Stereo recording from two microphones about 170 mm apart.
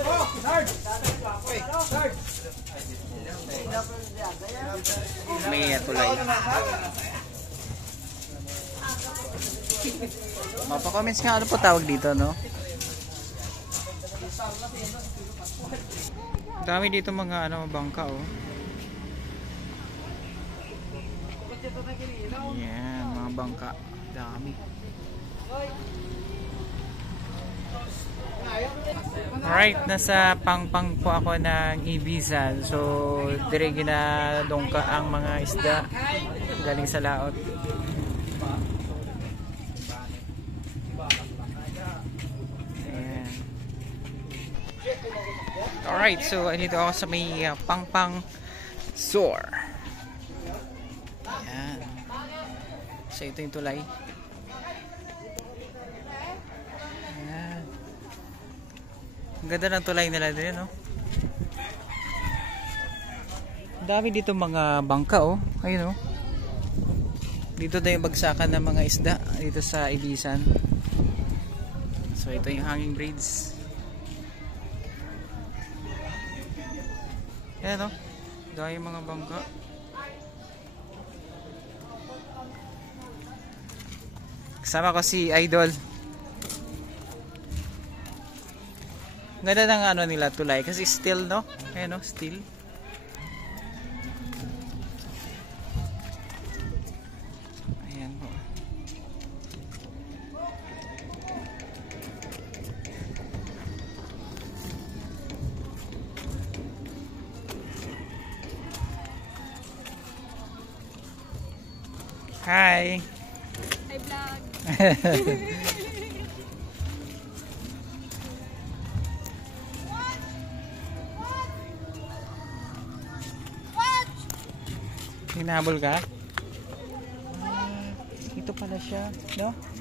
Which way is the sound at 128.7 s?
45° right (ahead or behind).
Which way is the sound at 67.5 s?
5° right (ahead or behind).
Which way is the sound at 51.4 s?
Centre (ahead or behind).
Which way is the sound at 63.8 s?
45° right (ahead or behind).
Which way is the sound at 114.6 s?
20° right (ahead or behind).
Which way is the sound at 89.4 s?
30° right (ahead or behind).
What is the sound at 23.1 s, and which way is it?
Music, centre (ahead or behind).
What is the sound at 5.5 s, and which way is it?
Speech, 15° right (ahead or behind).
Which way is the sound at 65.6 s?
15° right (ahead or behind).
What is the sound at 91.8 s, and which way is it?
Speech, 5° right (ahead or behind).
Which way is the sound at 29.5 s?
10° right (ahead or behind).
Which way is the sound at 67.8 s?
10° left (ahead or behind).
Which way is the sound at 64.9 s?
30° right (ahead or behind).